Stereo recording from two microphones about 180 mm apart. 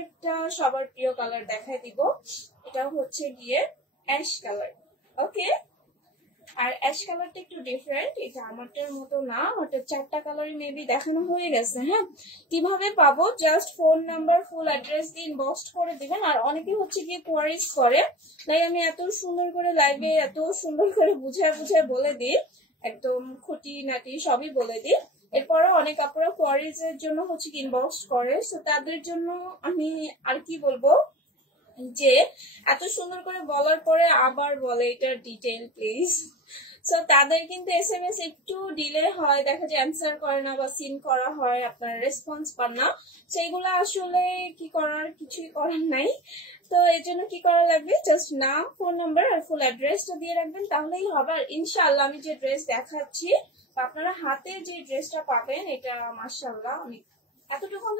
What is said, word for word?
একটা সবার প্রিয় কালার দেখাই দিব, এটা হচ্ছে গিয়ে অ্যাশ কালার। ওকে, আর অ্যাশ কালারটা একটু ডিফারেন্ট, এটা আমারটার মতো না, আমারটা চারটা কালারই মেবি দেখানো হয়ে গেছে। হ্যাঁ, কিভাবে পাবো? Just phone number full address দিয়ে ইনবক্স করে দিবেন। আর অনেকে হচ্ছে গিয়ে কোয়ারিজ করে, তাই আমি এত সুন্দর করে লাইভে এত সুন্দর করে বুঝায় বুঝায় বলে দিই, একদম খুঁটি নাটি সবই বলে দিই। এরপরে অনেক আপনারা কোয়ারিজ এর জন্য হচ্ছে কি ইনবক্স করে, তো তাদের জন্য আমি আর কি বলবো যে এত সুন্দর করে বলার পরে আবার বলে এটার ডিটেইল প্লিজ। সো তাদের কিন্তু এসএমএস একটু ডিলে হয়, দেখা যায় অ্যান্সার করে না বা সিন করা হয়, আপনার রেসপন্স পান না, সেইগুলো আসলে কি করার কিছুই করার নাই। তো এর জন্য কি করা লাগবে, জাস্ট নাম ফোন নাম্বার আর ফুল অ্যাড্রেসটা দিয়ে রাখবেন, তাহলেই হবে। আর ইনশাআল্লাহ আমি যে ড্রেস দেখাচ্ছি আপনারা হাতে যে ড্রেসটা পাবেন, এটা মাশাআল্লাহ আমি এতটুকু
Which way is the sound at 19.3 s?
35° left (ahead or behind).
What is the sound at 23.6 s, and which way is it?
Speech, 30° left (ahead or behind).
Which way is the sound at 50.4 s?
35° left (ahead or behind).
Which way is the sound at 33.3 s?
35° left (ahead or behind).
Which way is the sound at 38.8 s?
30° left (ahead or behind).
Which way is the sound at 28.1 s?
30° left (ahead or behind).